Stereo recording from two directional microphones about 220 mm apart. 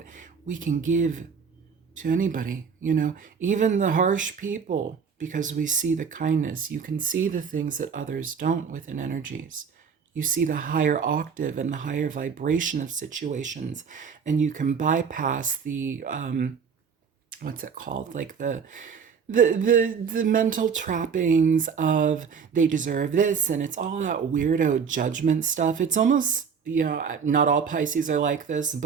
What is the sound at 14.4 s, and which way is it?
Speech, 35° right (ahead or behind).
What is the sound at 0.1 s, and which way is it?
Speech, 35° right (ahead or behind).